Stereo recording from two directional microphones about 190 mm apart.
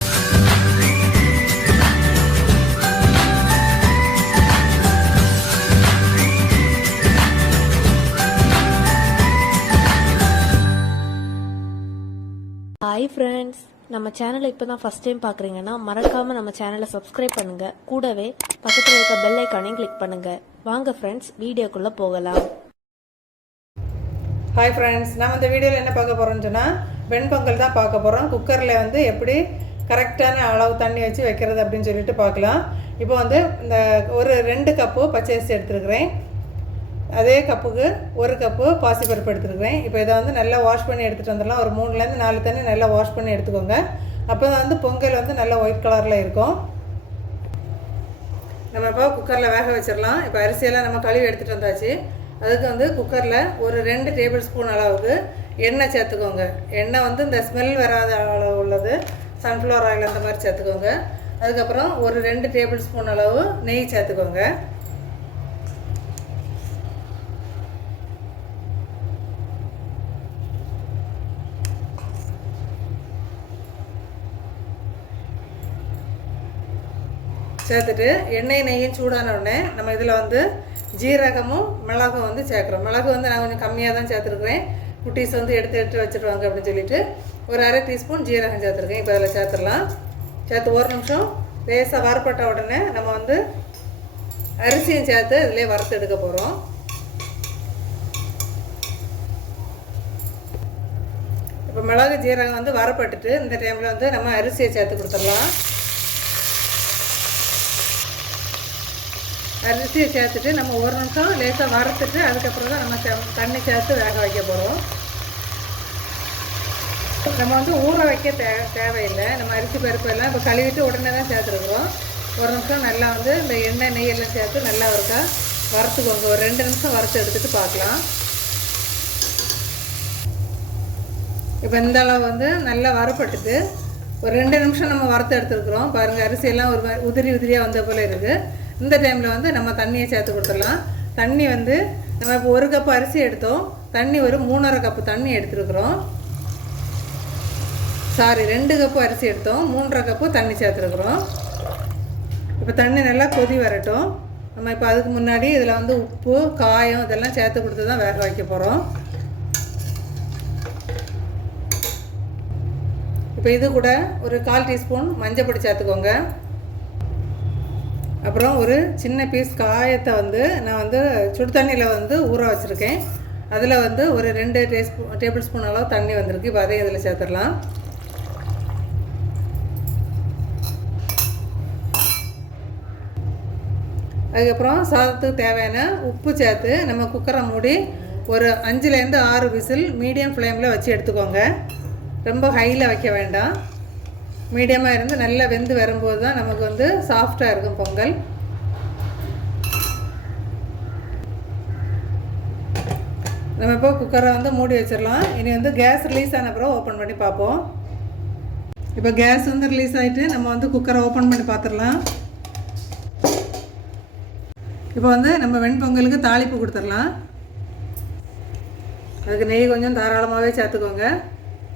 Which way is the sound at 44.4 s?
40° right (ahead or behind).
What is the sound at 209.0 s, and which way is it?
A woman's voice, 60° right (ahead or behind).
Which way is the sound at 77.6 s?
60° right (ahead or behind).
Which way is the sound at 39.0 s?
40° right (ahead or behind).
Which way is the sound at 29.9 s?
35° right (ahead or behind).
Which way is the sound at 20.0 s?
35° left (ahead or behind).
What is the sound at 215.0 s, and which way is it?
A woman's voice, 75° right (ahead or behind).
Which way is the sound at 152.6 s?
65° right (ahead or behind).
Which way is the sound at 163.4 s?
55° right (ahead or behind).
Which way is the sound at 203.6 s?
60° right (ahead or behind).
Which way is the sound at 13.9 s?
35° left (ahead or behind).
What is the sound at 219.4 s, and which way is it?
A woman's voice, 70° right (ahead or behind).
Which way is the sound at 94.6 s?
60° right (ahead or behind).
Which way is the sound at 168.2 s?
55° right (ahead or behind).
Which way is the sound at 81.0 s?
55° right (ahead or behind).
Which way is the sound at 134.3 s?
60° right (ahead or behind).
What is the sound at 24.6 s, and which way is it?
A woman's voice, 35° right (ahead or behind).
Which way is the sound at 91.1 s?
50° right (ahead or behind).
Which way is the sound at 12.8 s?
35° left (ahead or behind).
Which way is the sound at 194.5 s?
55° right (ahead or behind).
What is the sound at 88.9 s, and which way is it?
A woman's voice, 55° right (ahead or behind).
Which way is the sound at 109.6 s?
60° right (ahead or behind).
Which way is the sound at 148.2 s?
60° right (ahead or behind).